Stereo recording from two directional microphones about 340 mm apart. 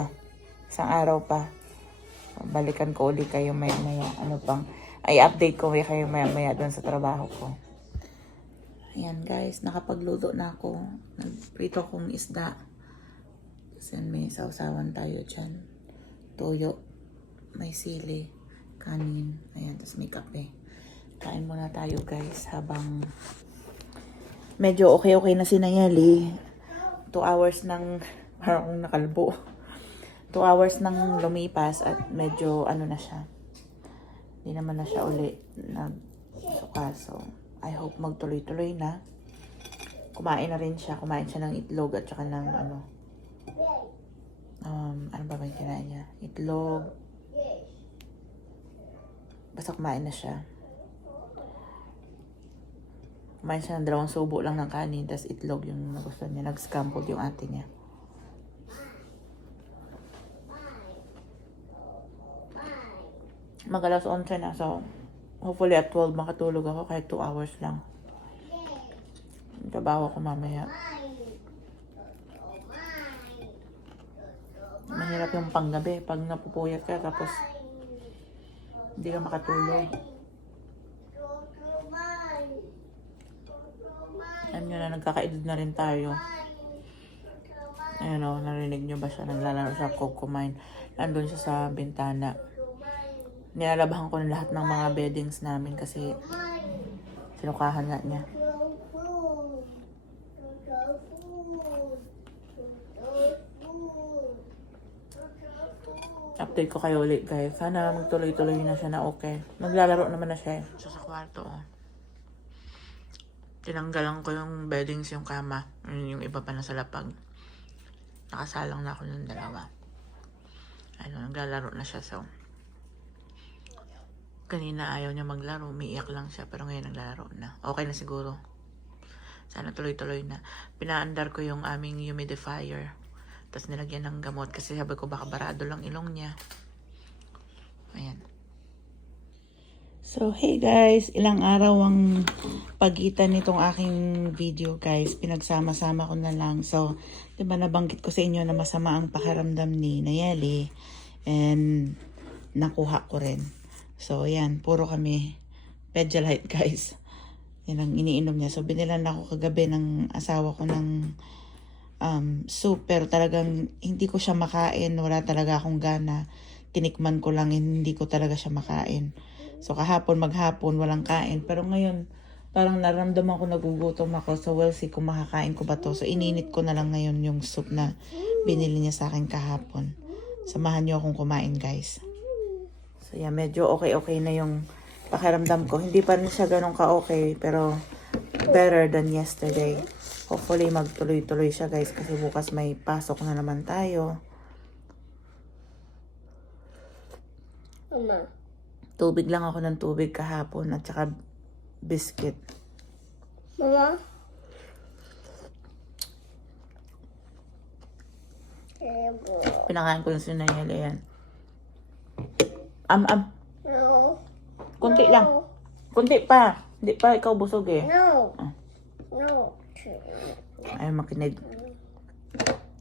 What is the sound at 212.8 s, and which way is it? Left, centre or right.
Speech, centre.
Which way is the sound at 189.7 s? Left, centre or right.
Left.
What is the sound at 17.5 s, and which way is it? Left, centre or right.
Speech, centre.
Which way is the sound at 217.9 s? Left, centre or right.
Left.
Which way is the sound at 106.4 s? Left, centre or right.
Centre.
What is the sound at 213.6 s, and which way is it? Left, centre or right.
Speech, left.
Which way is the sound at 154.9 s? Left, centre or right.
Centre.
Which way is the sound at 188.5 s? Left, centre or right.
Centre.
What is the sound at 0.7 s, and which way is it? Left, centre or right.
A woman's voice, centre.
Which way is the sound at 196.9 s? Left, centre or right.
Centre.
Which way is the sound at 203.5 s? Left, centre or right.
Left.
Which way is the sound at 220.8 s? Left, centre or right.
Centre.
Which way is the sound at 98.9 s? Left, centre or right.
Left.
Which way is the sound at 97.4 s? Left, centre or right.
Centre.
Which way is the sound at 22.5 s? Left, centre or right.
Centre.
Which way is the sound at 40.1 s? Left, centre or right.
Centre.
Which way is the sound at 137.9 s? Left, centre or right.
Centre.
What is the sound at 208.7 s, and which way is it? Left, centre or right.
Speech, left.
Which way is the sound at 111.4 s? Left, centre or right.
Centre.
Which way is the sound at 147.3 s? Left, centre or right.
Centre.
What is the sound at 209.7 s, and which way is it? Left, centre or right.
Speech, centre.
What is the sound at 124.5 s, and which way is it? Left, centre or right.
Speech, centre.